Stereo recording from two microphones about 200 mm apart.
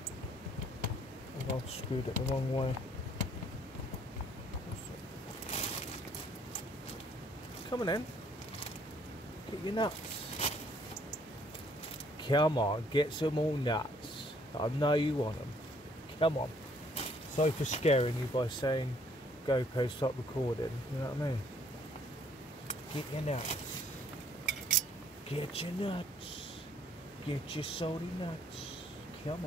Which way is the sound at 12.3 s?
20° left (ahead or behind).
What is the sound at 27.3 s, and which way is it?
Speech, 25° left (ahead or behind).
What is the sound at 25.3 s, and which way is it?
Speech, 30° left (ahead or behind).